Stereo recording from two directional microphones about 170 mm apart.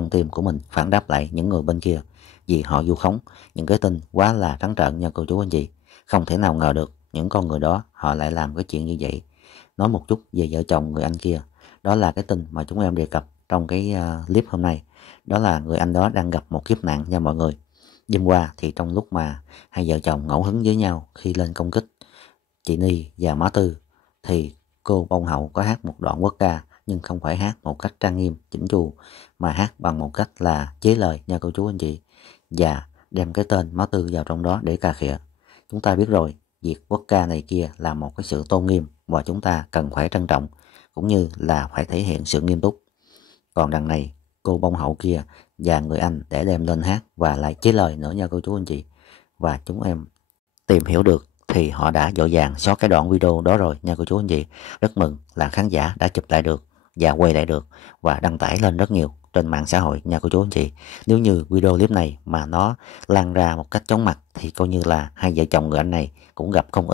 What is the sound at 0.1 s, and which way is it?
Speech, 35° left (ahead or behind).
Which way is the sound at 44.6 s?
35° left (ahead or behind).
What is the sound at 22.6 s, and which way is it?
Speech, 35° left (ahead or behind).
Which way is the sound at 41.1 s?
40° left (ahead or behind).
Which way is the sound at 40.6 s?
40° left (ahead or behind).